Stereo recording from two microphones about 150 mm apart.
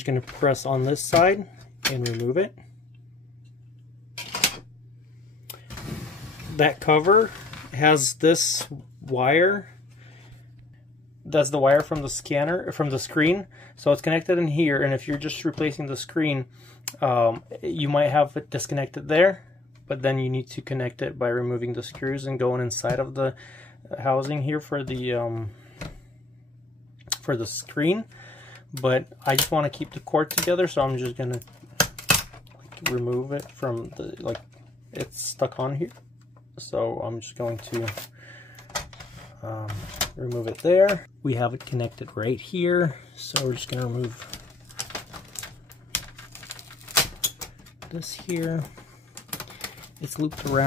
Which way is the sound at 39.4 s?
20° left (ahead or behind).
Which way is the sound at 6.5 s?
60° left (ahead or behind).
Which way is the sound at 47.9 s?
45° left (ahead or behind).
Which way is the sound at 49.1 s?
10° left (ahead or behind).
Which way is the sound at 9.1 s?
55° left (ahead or behind).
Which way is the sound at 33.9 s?
10° left (ahead or behind).